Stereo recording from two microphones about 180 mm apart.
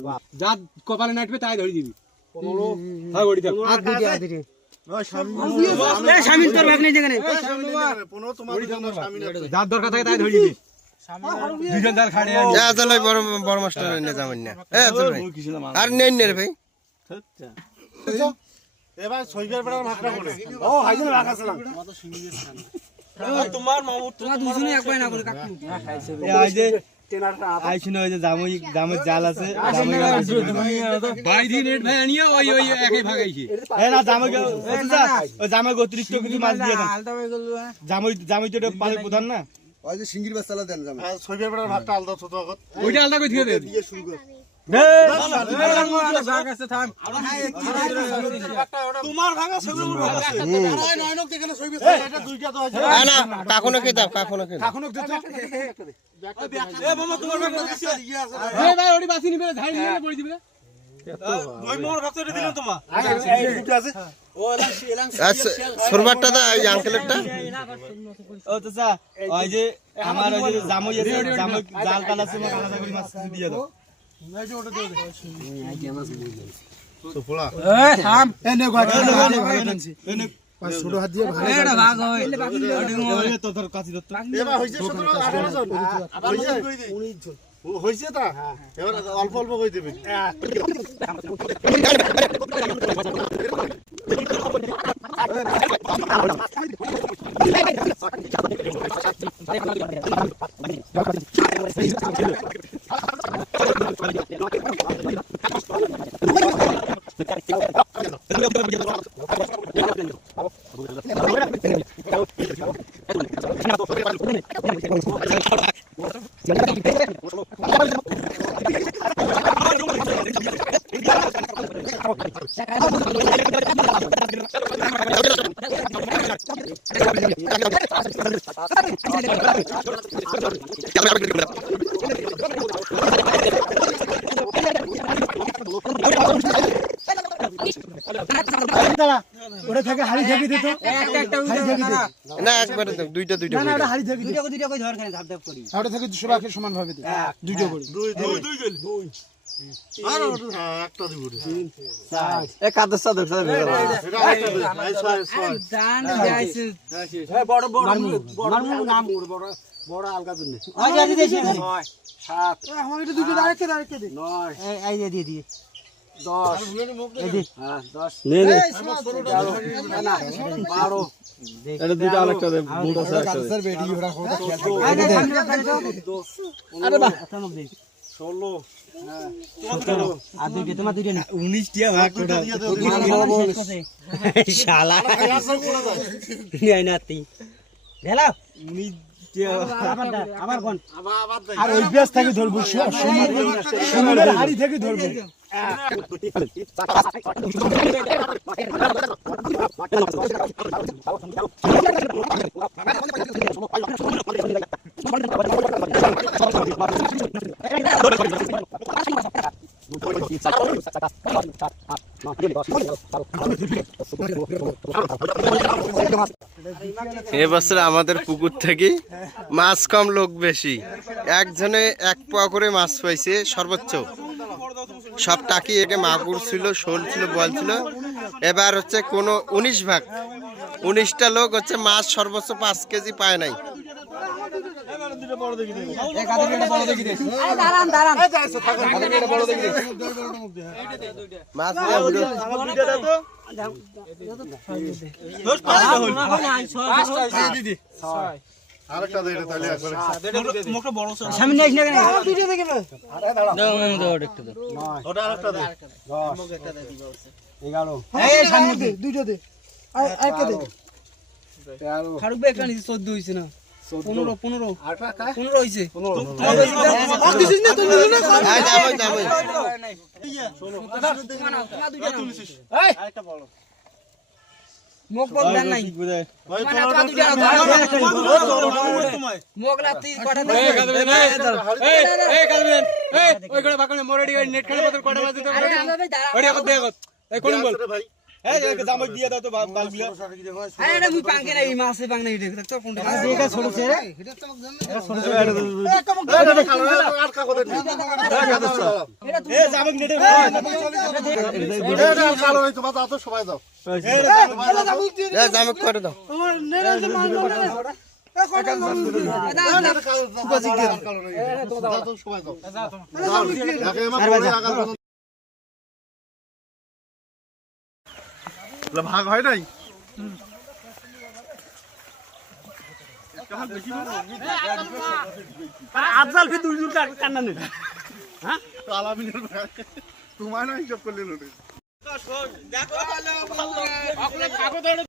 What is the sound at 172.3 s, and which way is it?
A man's voice, 5° left (ahead or behind).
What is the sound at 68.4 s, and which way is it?
A man's voice, 35° right (ahead or behind).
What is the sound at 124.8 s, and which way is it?
Gargling, 15° left (ahead or behind).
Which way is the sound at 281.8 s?
35° right (ahead or behind).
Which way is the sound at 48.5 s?
15° left (ahead or behind).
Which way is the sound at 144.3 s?
20° left (ahead or behind).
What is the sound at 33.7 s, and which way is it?
A man's voice, 40° right (ahead or behind).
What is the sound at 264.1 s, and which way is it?
A man's voice, 75° left (ahead or behind).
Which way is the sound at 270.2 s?
35° left (ahead or behind).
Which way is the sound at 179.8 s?
30° left (ahead or behind).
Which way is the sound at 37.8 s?
45° right (ahead or behind).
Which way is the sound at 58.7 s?
70° left (ahead or behind).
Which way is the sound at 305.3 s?
15° left (ahead or behind).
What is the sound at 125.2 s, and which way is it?
Gargling, 30° left (ahead or behind).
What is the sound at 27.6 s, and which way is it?
A man's voice, 45° right (ahead or behind).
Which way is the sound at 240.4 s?
25° left (ahead or behind).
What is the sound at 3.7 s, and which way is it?
A man's voice, 55° left (ahead or behind).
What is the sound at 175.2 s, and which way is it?
Speech, 55° left (ahead or behind).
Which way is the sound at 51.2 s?
30° left (ahead or behind).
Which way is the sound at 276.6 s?
70° left (ahead or behind).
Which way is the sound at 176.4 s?
30° right (ahead or behind).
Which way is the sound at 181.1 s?
50° right (ahead or behind).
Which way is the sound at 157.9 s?
25° left (ahead or behind).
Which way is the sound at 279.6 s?
70° left (ahead or behind).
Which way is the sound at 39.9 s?
20° right (ahead or behind).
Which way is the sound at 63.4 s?
50° left (ahead or behind).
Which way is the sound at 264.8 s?
25° left (ahead or behind).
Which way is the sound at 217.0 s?
5° right (ahead or behind).